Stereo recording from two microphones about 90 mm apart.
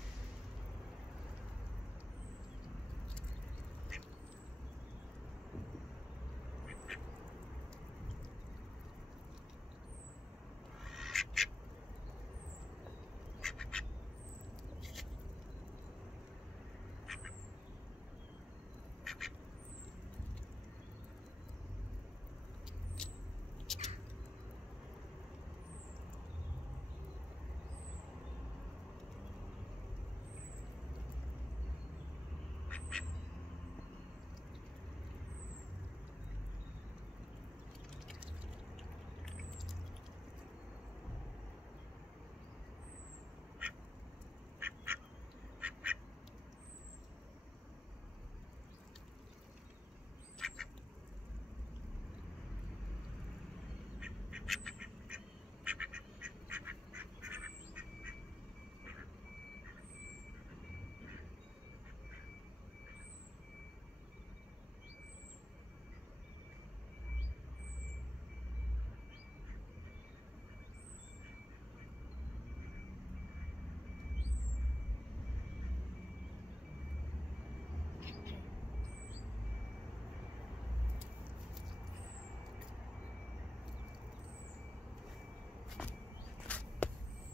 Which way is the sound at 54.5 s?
Centre (ahead or behind).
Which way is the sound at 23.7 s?
5° left (ahead or behind).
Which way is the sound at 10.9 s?
Centre (ahead or behind).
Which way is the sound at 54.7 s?
10° right (ahead or behind).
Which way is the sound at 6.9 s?
5° left (ahead or behind).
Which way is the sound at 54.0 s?
10° right (ahead or behind).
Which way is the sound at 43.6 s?
20° right (ahead or behind).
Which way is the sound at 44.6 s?
25° right (ahead or behind).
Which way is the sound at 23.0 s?
10° left (ahead or behind).